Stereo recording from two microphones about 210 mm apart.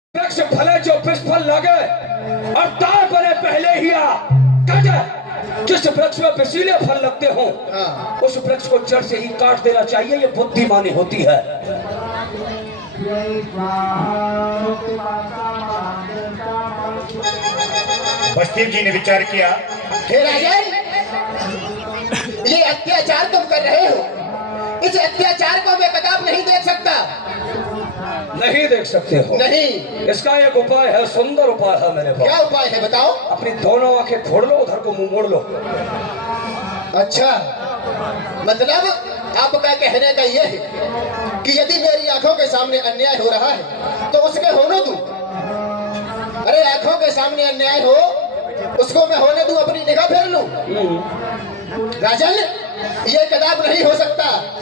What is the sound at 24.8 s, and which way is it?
Speech, 45° left (ahead or behind).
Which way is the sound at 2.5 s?
45° left (ahead or behind).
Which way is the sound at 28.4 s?
45° left (ahead or behind).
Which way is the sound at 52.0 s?
45° left (ahead or behind).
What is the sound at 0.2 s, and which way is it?
Music, 45° left (ahead or behind).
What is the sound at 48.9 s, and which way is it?
A man's voice, 45° left (ahead or behind).